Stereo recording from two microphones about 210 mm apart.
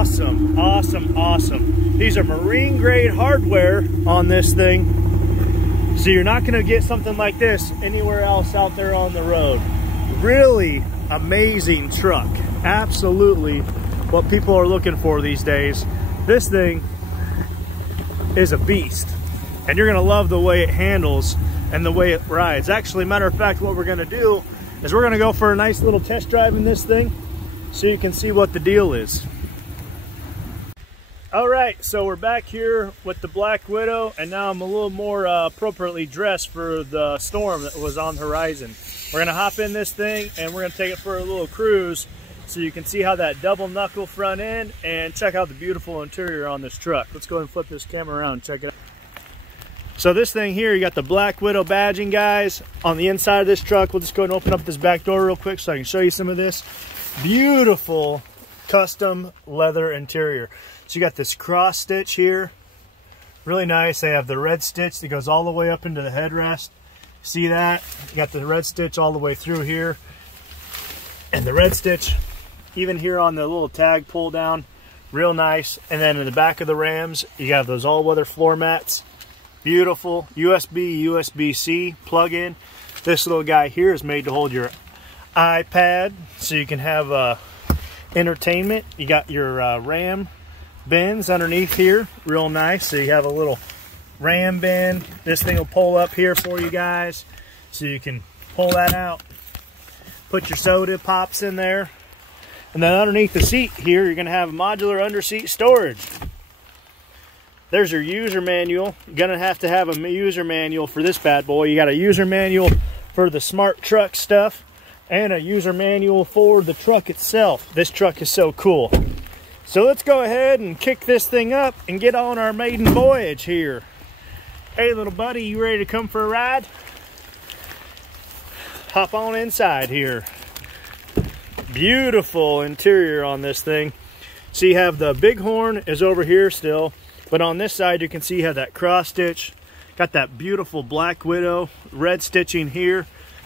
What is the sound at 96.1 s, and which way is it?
Speech, 10° left (ahead or behind).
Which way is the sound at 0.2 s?
10° left (ahead or behind).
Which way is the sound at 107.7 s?
Centre (ahead or behind).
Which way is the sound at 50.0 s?
5° right (ahead or behind).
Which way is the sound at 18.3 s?
15° left (ahead or behind).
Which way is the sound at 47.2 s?
20° right (ahead or behind).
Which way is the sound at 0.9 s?
10° left (ahead or behind).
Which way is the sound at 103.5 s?
Centre (ahead or behind).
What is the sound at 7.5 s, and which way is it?
Speech, 20° left (ahead or behind).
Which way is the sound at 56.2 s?
25° left (ahead or behind).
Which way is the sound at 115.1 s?
15° left (ahead or behind).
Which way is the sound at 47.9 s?
20° right (ahead or behind).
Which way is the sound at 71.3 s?
35° left (ahead or behind).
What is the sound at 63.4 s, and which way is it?
Speech, 15° left (ahead or behind).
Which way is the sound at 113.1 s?
20° left (ahead or behind).